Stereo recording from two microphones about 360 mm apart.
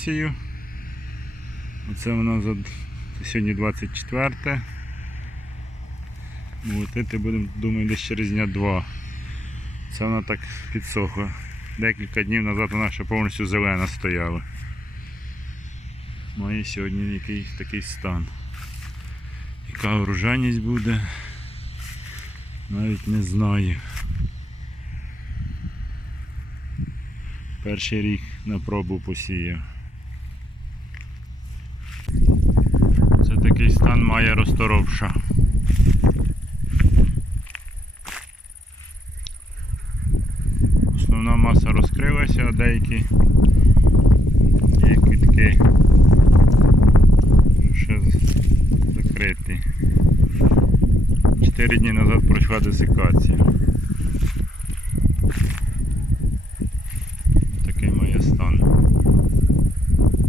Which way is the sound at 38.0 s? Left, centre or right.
Centre.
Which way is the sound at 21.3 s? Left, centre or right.
Centre.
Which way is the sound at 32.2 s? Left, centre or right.
Left.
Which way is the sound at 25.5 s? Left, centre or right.
Left.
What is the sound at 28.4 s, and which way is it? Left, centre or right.
Speech, centre.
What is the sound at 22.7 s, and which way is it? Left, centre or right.
Speech, centre.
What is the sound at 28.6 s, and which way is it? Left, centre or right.
Speech, centre.